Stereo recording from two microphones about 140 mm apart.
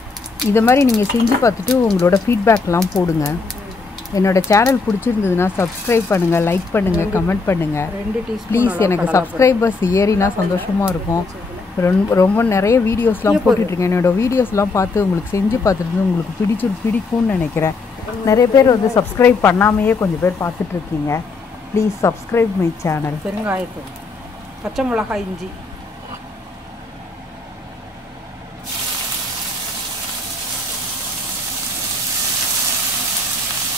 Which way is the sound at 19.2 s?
15° left (ahead or behind).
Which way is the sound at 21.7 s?
20° left (ahead or behind).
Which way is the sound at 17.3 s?
15° left (ahead or behind).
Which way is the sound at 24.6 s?
5° right (ahead or behind).